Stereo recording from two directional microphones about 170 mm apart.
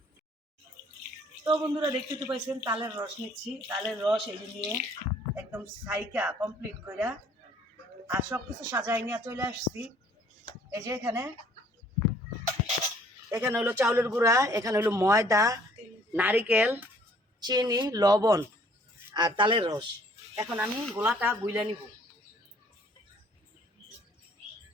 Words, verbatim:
তো বন্ধুরা দেখতে তো পাইছেন তালের রস নিচ্ছি, তালের রস এই যে নিয়ে একদম সাইকা কমপ্লিট করে আর সব কিছু সাজাই নিয়ে চলে আসছি। এই যে এখানে এখানে হলো চাউলের গুঁড়া, এখানে হলো ময়দা, নারিকেল, চিনি, লবণ আর তালের রস। এখন আমি গোলাটা গুইলা নিব।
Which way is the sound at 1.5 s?
20° right (ahead or behind).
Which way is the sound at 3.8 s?
5° right (ahead or behind).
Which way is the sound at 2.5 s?
10° right (ahead or behind).